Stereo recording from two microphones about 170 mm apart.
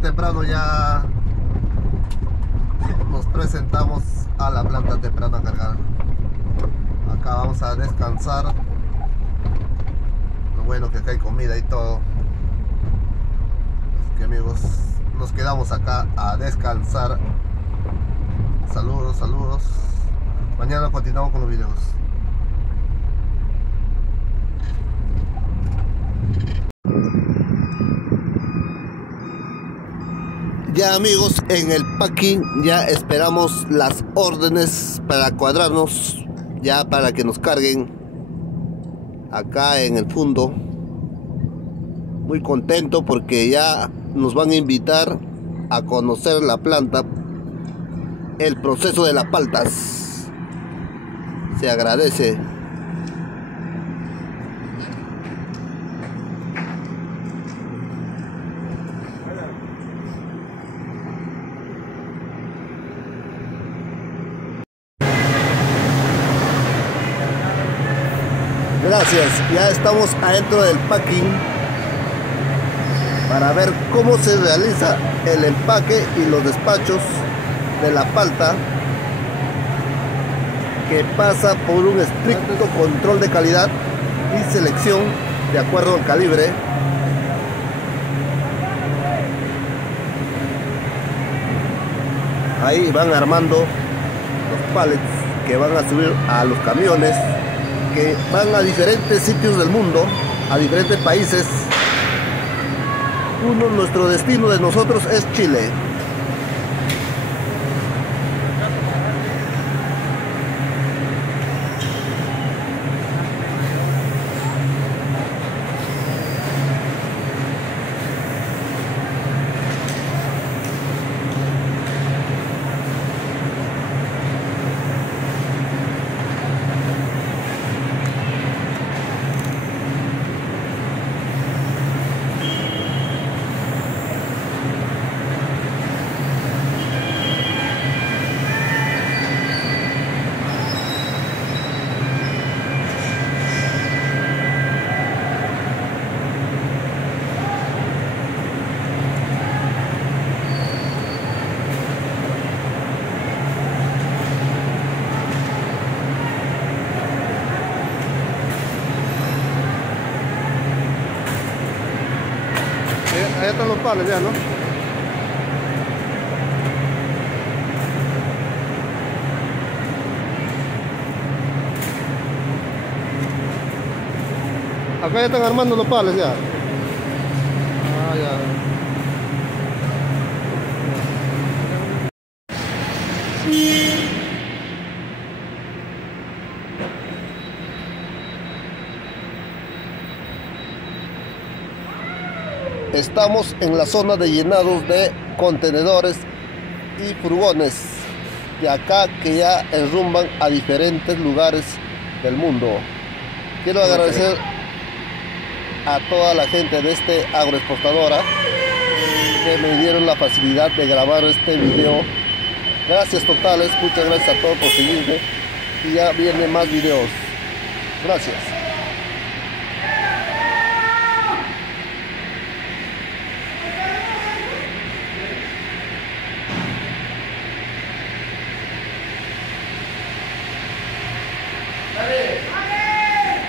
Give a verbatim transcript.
temprano ya nos presentamos a la planta temprano a cargar. Acá vamos a descansar. Lo bueno que acá hay comida y todo. Así que amigos, nos quedamos acá a descansar. Saludos, saludos. Mañana continuamos con los videos. Ya amigos, en el packing ya esperamos las órdenes para cuadrarnos, ya para que nos carguen acá en el fondo. Muy contento porque ya nos van a invitar a conocer la planta, el proceso de las paltas. Se agradece. Gracias, ya estamos adentro del packing para ver cómo se realiza el empaque y los despachos de la palta, que pasa por un estricto control de calidad y selección de acuerdo al calibre. Ahí van armando los pallets que van a subir a los camiones, que van a diferentes sitios del mundo, a diferentes países. Uno, nuestro destino de nosotros es Chile. Ahí están los palos ya, ¿no? Acá ya están armando los palos ya. Ah, ya. Estamos en la zona de llenados de contenedores y furgones de acá, que ya enrumban a diferentes lugares del mundo. Quiero agradecer a toda la gente de este agroexportadora que me dieron la facilidad de grabar este video. Gracias totales, muchas gracias a todos por seguirme, y ya vienen más videos. Gracias. Dale.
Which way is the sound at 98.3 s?
15° left (ahead or behind).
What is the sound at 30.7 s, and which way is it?
Speech, 65° left (ahead or behind).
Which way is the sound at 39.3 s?
45° left (ahead or behind).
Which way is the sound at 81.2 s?
20° left (ahead or behind).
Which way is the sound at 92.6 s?
15° left (ahead or behind).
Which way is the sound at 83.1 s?
15° left (ahead or behind).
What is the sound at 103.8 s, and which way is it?
Speech, 15° left (ahead or behind).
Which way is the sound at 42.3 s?
40° left (ahead or behind).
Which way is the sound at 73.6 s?
20° left (ahead or behind).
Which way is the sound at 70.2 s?
30° left (ahead or behind).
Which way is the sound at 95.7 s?
15° left (ahead or behind).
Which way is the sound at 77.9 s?
20° left (ahead or behind).